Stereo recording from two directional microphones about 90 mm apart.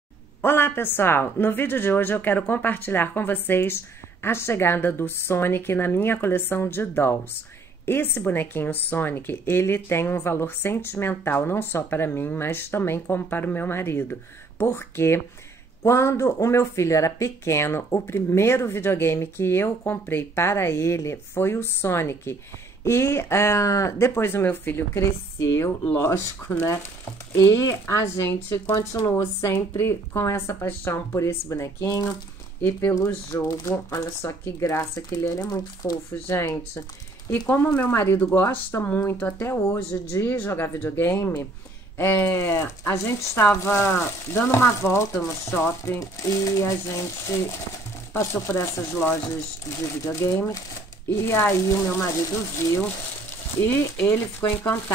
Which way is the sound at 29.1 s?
30° left (ahead or behind).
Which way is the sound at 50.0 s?
35° left (ahead or behind).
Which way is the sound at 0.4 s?
25° left (ahead or behind).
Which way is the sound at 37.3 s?
25° left (ahead or behind).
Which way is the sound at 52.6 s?
25° left (ahead or behind).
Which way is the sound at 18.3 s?
30° left (ahead or behind).